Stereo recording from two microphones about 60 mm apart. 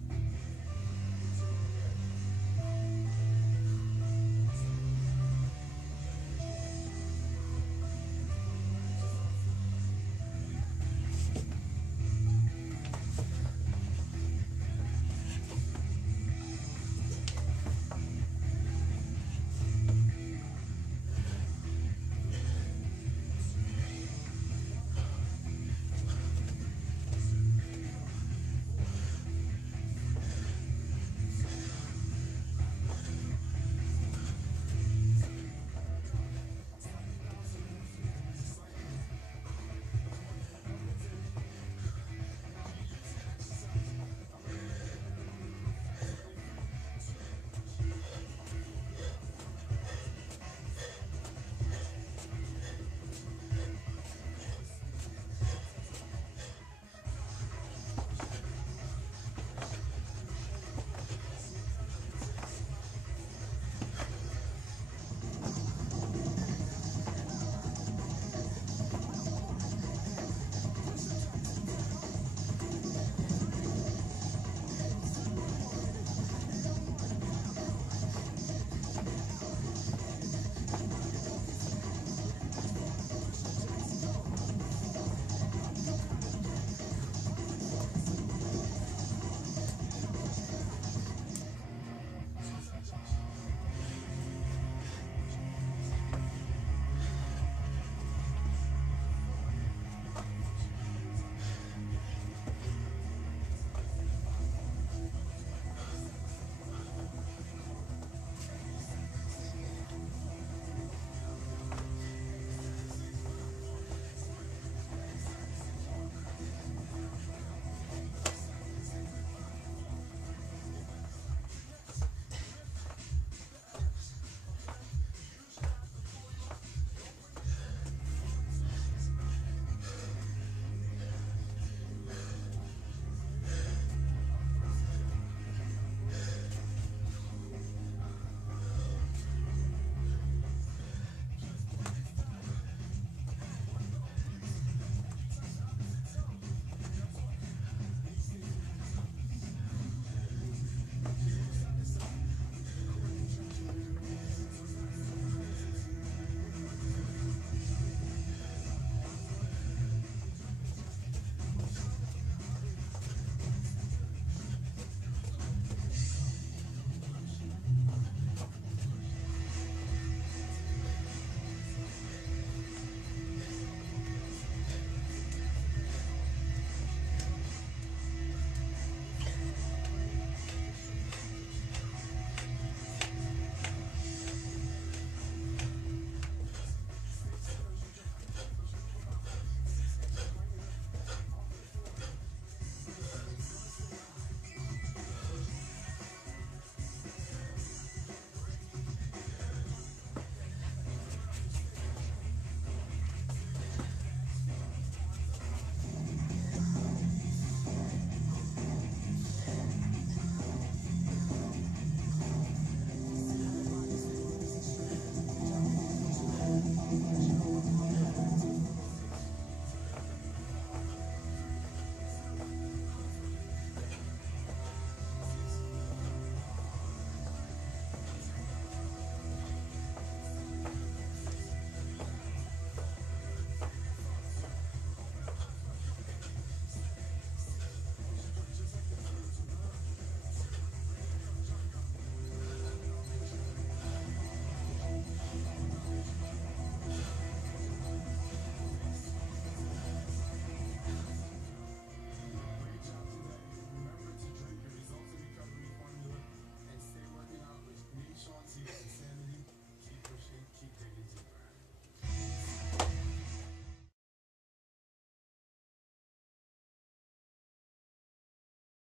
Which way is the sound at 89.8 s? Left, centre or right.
Right.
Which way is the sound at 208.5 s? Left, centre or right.
Right.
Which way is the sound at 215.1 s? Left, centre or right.
Right.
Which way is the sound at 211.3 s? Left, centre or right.
Right.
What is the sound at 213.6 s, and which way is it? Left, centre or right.
Music, right.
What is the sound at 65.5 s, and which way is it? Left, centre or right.
Music, right.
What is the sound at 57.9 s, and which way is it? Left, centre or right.
Music, centre.